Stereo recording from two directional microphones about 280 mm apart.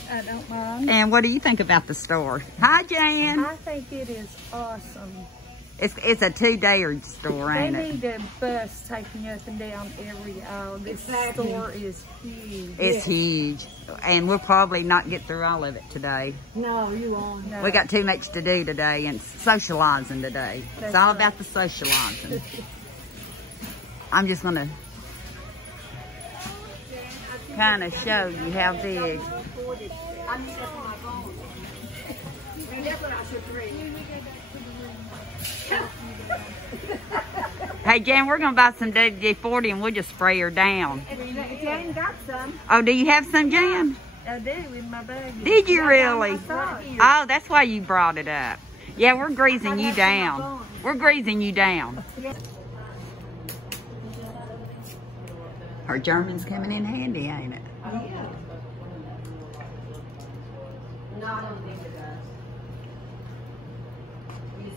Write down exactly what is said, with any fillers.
I don't mind. And what do you think about the store? Hi, Jan. I think it is awesome. It's it's a two-dayer store, ain't it? They need a bus taking up and down every aisle. This exactly. store is huge. It's yes. huge. And we'll probably not get through all of it today. No, you won't. No. We got too much to do today and socializing today. That's it's all right. about the socializing. I'm just going to kind of show you how big. Hey, Jan, we're going to buy some W D forty and we'll just spray her down. Jan got some. Oh, do you have some, Jan? I do, in my bag. Did you really? Oh, that's why you brought it up. Yeah, we're greasing you down. We're greasing you down. Our German's coming in handy, ain't it? Yeah. No, I don't think it does.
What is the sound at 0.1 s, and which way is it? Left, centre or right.
Speech, left.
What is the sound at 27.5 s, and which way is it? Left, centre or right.
Speech, centre.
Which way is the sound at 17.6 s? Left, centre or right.
Centre.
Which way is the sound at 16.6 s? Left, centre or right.
Right.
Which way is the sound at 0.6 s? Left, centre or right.
Centre.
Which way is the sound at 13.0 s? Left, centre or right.
Centre.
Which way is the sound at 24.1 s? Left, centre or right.
Centre.